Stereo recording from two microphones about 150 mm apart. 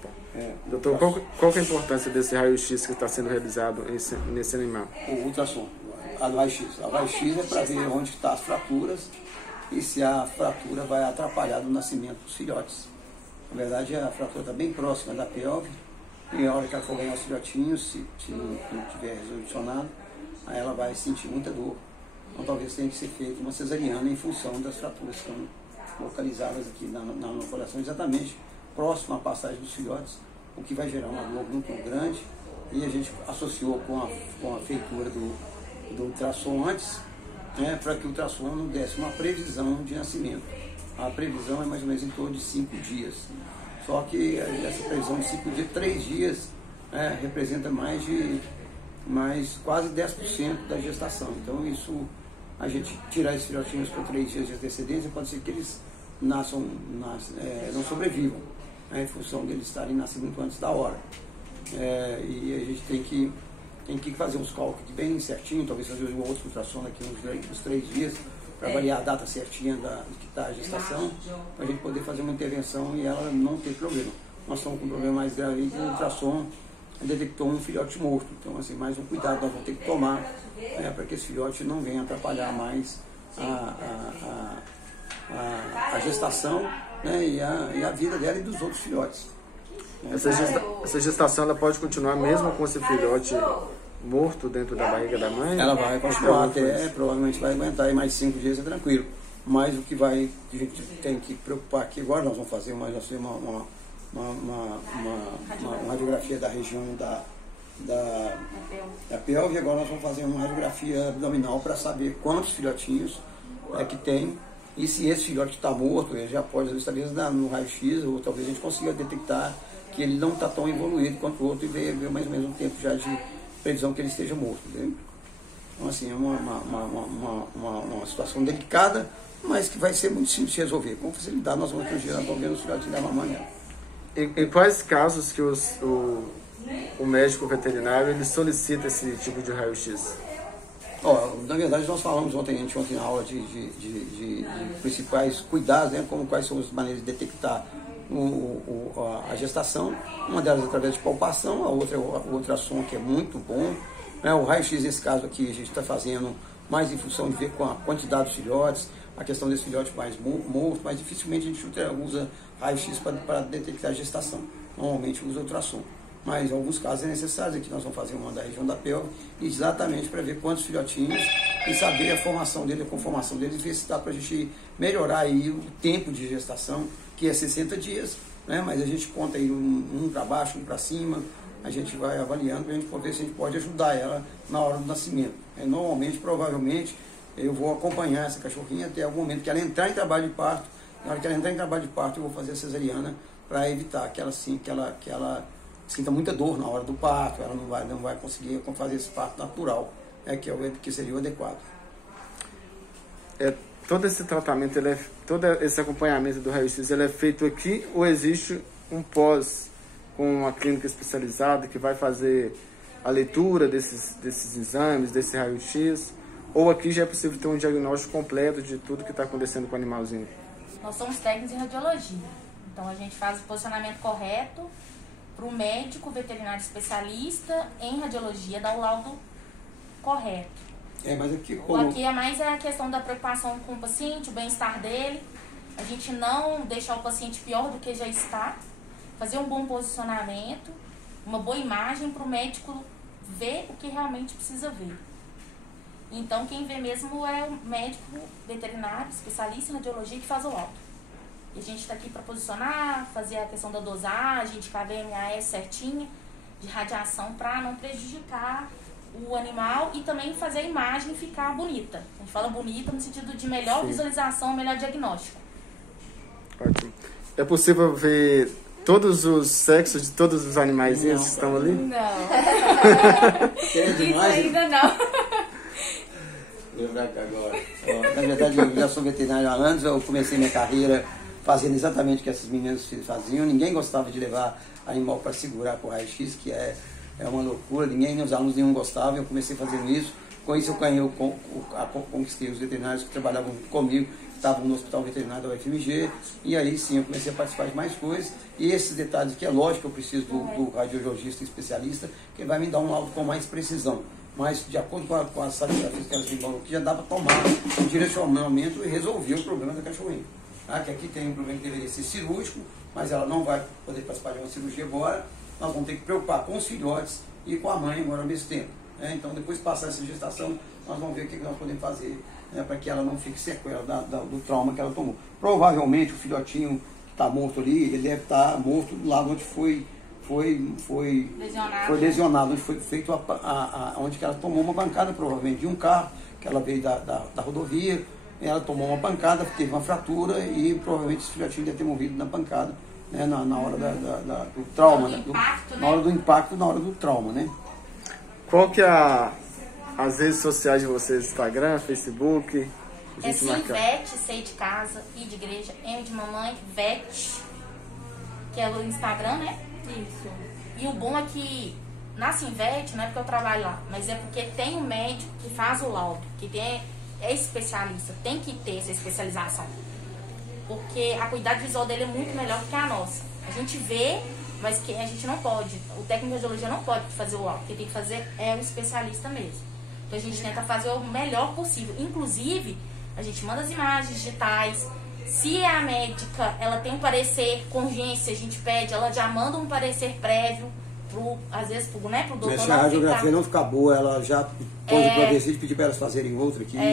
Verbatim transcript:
É, doutor, qual, qual que é a importância desse raio-x que está sendo realizado nesse, nesse animal? O ultrassom, a do raio-x. A raio-x é para ver onde estão as fraturas e se a fratura vai atrapalhar no nascimento dos filhotes. Na verdade, a fratura está bem próxima da pelve e a hora que ela for ganhar os filhotinhos, se, se não tiver resolucionado, aí ela vai sentir muita dor. Então talvez tenha que ser feita uma cesariana em função das fraturas que estão localizadas aqui na, na, no coração, exatamente próximo à passagem dos filhotes, o que vai gerar uma dor muito grande, e a gente associou com a, com a feitura do, do ultrassom antes, né, para que o ultrassom não desse uma previsão de nascimento. A previsão é mais ou menos em torno de cinco dias. Só que essa previsão de cinco dias, três dias, é, representa mais de mais quase dez por cento da gestação. Então isso, a gente tirar esses filhotinhos com três dias de antecedência, pode ser que eles nasçam, nas, é, não sobrevivam, né, em função deles estarem nascendo muito antes da hora. É, e a gente tem que, tem que fazer uns cálculos bem certinho, talvez fazer um outro ultrassom daqui uns, uns três dias, para variar a data certinha da, que está a gestação, para a gente poder fazer uma intervenção e ela não ter problema. Nós estamos com um problema mais grave que o ultrassom detectou um filhote morto. Então, assim, mais um cuidado nós vamos ter que tomar, é, para que esse filhote não venha atrapalhar mais a, a, a, a, a gestação, né, e, a, e a vida dela e dos outros filhotes. Essa, gesta, essa gestação ela pode continuar mesmo com esse filhote morto dentro da barriga da mãe? Ela vai continuar até, provavelmente vai aguentar aí mais cinco dias, é tranquilo. Mas o que vai, a gente tem que preocupar aqui agora, nós vamos fazer uma, uma, uma, uma, uma, uma, uma radiografia da região da, da, da pelve, e agora nós vamos fazer uma radiografia abdominal para saber quantos filhotinhos é que tem, e se esse filhote está morto, ele já pode, talvez no raio-x, ou talvez a gente consiga detectar que ele não está tão evoluído quanto o outro, e ver, ver mais ou menos um tempo já de previsão que ele esteja morto, entendeu? Então, assim, é uma, uma, uma, uma, uma situação delicada, mas que vai ser muito simples de resolver. Com facilidade, nós vamos ter gerando vendo os filhotes da mamãe. Em, em quais casos que os, o, o médico veterinário ele solicita esse tipo de raio-x? Oh, na verdade, nós falamos ontem, a gente ontem na aula de, de, de, de, de principais cuidados, né, como quais são as maneiras de detectar O, o, a gestação. Uma delas é através de palpação, a outra é o, o ultrassom, que é muito bom, né? O raio-x, nesse caso aqui, a gente está fazendo mais em função de ver com a quantidade dos filhotes, a questão desse filhote mais morto, mas dificilmente a gente usa raio-x para detectar a gestação. Normalmente usa ultrassom, mas em alguns casos é necessário. Aqui nós vamos fazer uma da região da pelve, exatamente para ver quantos filhotinhos e saber a formação dele, a conformação dele, e ver se dá para a gente melhorar aí o tempo de gestação, que é sessenta dias, né? Mas a gente conta aí um, um para baixo, um para cima, a gente vai avaliando para a gente poder, se a gente pode ajudar ela na hora do nascimento. É, normalmente, provavelmente, eu vou acompanhar essa cachorrinha até o momento que ela entrar em trabalho de parto. Na hora que ela entrar em trabalho de parto, eu vou fazer a cesariana para evitar que ela, sim, que, ela, que ela sinta muita dor na hora do parto, ela não vai, não vai conseguir fazer esse parto natural, é, que, é o, que seria o adequado. é, todo esse tratamento, ele é, todo esse acompanhamento do raio-x, ele é feito aqui ou existe um pós com uma clínica especializada que vai fazer a leitura desses, desses exames, desse raio-x, ou aqui já é possível ter um diagnóstico completo de tudo que está acontecendo com o animalzinho? Nós somos técnicos em radiologia, então a gente faz o posicionamento correto para o médico veterinário especialista em radiologia dar o laudo correto. É, mas aqui, como... aqui é mais a questão da preocupação com o paciente, o bem-estar dele, a gente não deixar o paciente pior do que já está, fazer um bom posicionamento, uma boa imagem para o médico ver o que realmente precisa ver. Então, quem vê mesmo é o médico veterinário, especialista em radiologia, que faz o laudo. E a gente está aqui para posicionar, fazer a questão da dosagem, de K V M A S certinha, de radiação, para não prejudicar o animal e também fazer a imagem ficar bonita. A gente fala bonita no sentido de melhor Sim. visualização, melhor diagnóstico. Ótimo. É possível ver todos os sexos de todos os animaizinhos que estão ali? Não. Isso ainda não. Lembrar que agora. Na verdade, eu já sou veterinário há anos, eu comecei minha carreira fazendo exatamente o que essas meninas faziam. Ninguém gostava de levar animal para segurar com raio-x, que é, é uma loucura. Ninguém, os alunos nenhum gostavam. Eu comecei fazendo isso. Com isso eu ganhei, eu conquistei os veterinários que trabalhavam comigo, que estavam no hospital veterinário da U F M G. E aí sim eu comecei a participar de mais coisas. E esses detalhes que é lógico, eu preciso do, do radiologista especialista, que vai me dar um laudo com mais precisão. Mas, de acordo com a, com a satisfação que elas embora aqui, já dá para tomar um direcionamento e resolver o problema da cachorrinha. Tá? Que aqui tem um problema que deveria ser cirúrgico, mas ela não vai poder participar de uma cirurgia agora. Nós vamos ter que preocupar com os filhotes e com a mãe agora ao mesmo tempo. Né? Então, depois de passar essa gestação, nós vamos ver o que nós podemos fazer, né, para que ela não fique sequela da, da, do trauma que ela tomou. Provavelmente, o filhotinho que está morto ali, ele deve estar morto lá onde foi... Foi, foi, lesionado. foi lesionado, onde foi feito a, a, a, onde que ela tomou uma pancada, provavelmente, de um carro, que ela veio da, da, da rodovia, ela tomou uma pancada, teve uma fratura e provavelmente esse filhotinho deve ter morrido na pancada, né, na, na hora da, da, da, do trauma, do impacto, do, né? na hora do impacto, na hora do trauma, né? Qual que é a, as redes sociais de vocês, Instagram, Facebook? É sim, Vet, C de casa, I de igreja, M de mamãe, Vet, que é o Instagram, né? Isso. E o bom é que na Simvet, não é porque eu trabalho lá, mas é porque tem um médico que faz o laudo, que tem, é especialista, tem que ter essa especialização. Porque a qualidade visual dele é muito melhor do que a nossa. A gente vê, mas que a gente não pode, o técnico de radiologia não pode fazer o laudo, quem tem que fazer é o especialista mesmo. Então a gente tenta fazer o melhor possível. Inclusive, a gente manda as imagens digitais. Se a médica ela tem um parecer com urgência, a gente pede, ela já manda um parecer prévio, pro, às vezes pro, né, pro doutor. Se a radiografia não ficar boa, ela já pode é, progredir e pedir para elas fazerem outra aqui. É,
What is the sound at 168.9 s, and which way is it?
Speech, centre (ahead or behind).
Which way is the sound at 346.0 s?
10° left (ahead or behind).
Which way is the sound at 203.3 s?
10° right (ahead or behind).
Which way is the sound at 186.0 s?
Centre (ahead or behind).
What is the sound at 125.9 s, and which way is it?
Speech, 15° right (ahead or behind).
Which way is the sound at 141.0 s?
5° right (ahead or behind).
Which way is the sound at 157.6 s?
10° right (ahead or behind).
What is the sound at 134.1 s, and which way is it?
Speech, 5° right (ahead or behind).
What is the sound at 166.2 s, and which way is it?
Speech, centre (ahead or behind).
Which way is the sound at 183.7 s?
Centre (ahead or behind).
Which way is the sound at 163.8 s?
Centre (ahead or behind).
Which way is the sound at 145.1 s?
5° right (ahead or behind).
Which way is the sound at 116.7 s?
10° right (ahead or behind).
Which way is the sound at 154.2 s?
5° right (ahead or behind).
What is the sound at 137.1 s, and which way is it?
Speech, 5° left (ahead or behind).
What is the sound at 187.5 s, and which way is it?
A man's voice, centre (ahead or behind).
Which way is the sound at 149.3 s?
5° right (ahead or behind).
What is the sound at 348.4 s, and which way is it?
Speech, 20° right (ahead or behind).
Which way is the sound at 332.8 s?
10° left (ahead or behind).